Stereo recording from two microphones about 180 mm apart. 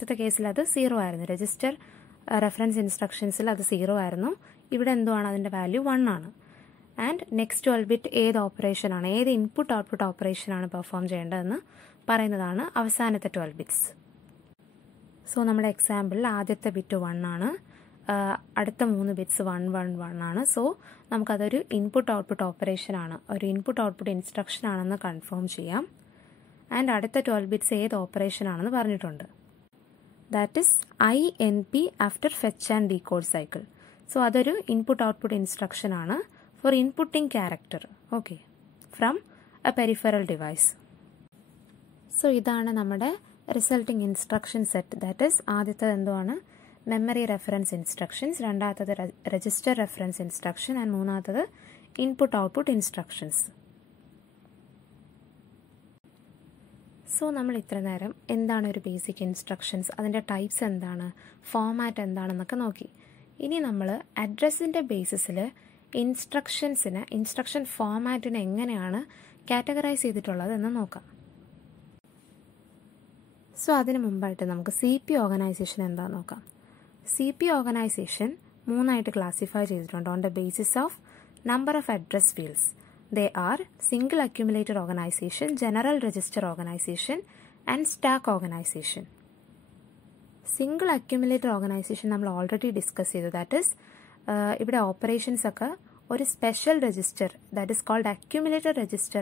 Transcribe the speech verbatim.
ഫസ്റ്റത്തെ കേസിൽ അത് സീറോ ആയിരുന്നു. രജിസ്റ്റർ റെഫറൻസ് ഇൻസ്ട്രക്ഷൻസിൽ അത് സീറോ ആയിരുന്നു. ഇവിടെ എന്തുവാണ്, അതിൻ്റെ വാല്യൂ വൺ ആണ്. ആൻഡ് നെക്സ്റ്റ് ട്വൽവ് ബിറ്റ് ഏത് ഓപ്പറേഷനാണ്, ഏത് ഇൻപുട്ട് ഔട്ട്പുട്ട് ഓപ്പറേഷനാണ് പെർഫോം ചെയ്യേണ്ടതെന്ന് പറയുന്നതാണ് അവസാനത്തെ ട്വൽവ് ബിറ്റ്സ്. സോ നമ്മുടെ എക്സാമ്പിളിൽ ആദ്യത്തെ ബിറ്റ് വൺ ആണ്, അടുത്ത മൂന്ന് ബിറ്റ്സ് വൺ വൺ വൺ ആണ്. സോ നമുക്കതൊരു ഇൻപുട്ട് ഔട്ട്പുട്ട് ഓപ്പറേഷനാണ്, ഒരു ഇൻപുട്ട് ഔട്ട്പുട്ട് ഇൻസ്ട്രക്ഷൻ ആണെന്ന് കൺഫേം ചെയ്യാം. ആൻഡ് അടുത്ത ട്വൽവ് ബിറ്റ്സ് ഏത് ഓപ്പറേഷൻ ആണെന്ന് പറഞ്ഞിട്ടുണ്ട്. That is I N P after fetch and decode cycle. So അതൊരു ഇൻപുട്ട് ഔട്ട്പുട്ട് ഇൻസ്ട്രക്ഷൻ ആണ് four inputting character okay from A peripheral device. So ഇതാണ് നമ്മുടെ resulting instruction set. That is ആദ്യത്തത് എന്തുവാണ്, memory reference instructions, രണ്ടാമത്തത് register reference instruction and മൂന്നാമത്തത് input output instructions. So നമ്മൾ ഇത്ര നേരം എന്താണ് ഒരു ബേസിക് ഇൻസ്ട്രക്ഷൻസ്, അതിൻ്റെ ടൈപ്സ് എന്താണ്, ഫോമാറ്റ് എന്താണെന്നൊക്കെ നോക്കി. ഇനി നമ്മൾ അഡ്രസ്സിൻ്റെ ബേസിസിൽ ഇൻസ്ട്രക്ഷൻസിന് ഇൻസ്ട്രക്ഷൻ ഫോമാറ്റിന് എങ്ങനെയാണ് കാറ്റഗറൈസ് ചെയ്തിട്ടുള്ളത് എന്ന് നോക്കാം. സോ അതിന് മുമ്പായിട്ട് നമുക്ക് സി പി ഓർഗനൈസേഷൻ എന്താണെന്ന് നോക്കാം. സി പി ഓർഗനൈസേഷൻ മൂന്നായിട്ട് ക്ലാസിഫൈ ചെയ്തിട്ടുണ്ട് on the basis of number of address fields. They are single accumulator organisation, general register organisation and stack organisation. Single accumulator organisation നമ്മൾ ഓൾറെഡി ഡിസ്കസ് ചെയ്തു. That is ഇവിടെ operations ഒക്കെ ഒരു special register that is called accumulator register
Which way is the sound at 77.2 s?
15° left (ahead or behind).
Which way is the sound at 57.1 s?
10° left (ahead or behind).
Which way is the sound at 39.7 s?
15° left (ahead or behind).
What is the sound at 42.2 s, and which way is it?
A woman's voice, 30° left (ahead or behind).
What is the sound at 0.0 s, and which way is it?
A woman's voice, 5° left (ahead or behind).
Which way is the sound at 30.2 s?
25° left (ahead or behind).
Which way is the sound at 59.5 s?
10° left (ahead or behind).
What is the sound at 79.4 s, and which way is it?
A woman's voice, 20° left (ahead or behind).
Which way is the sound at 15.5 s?
10° left (ahead or behind).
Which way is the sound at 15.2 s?
25° left (ahead or behind).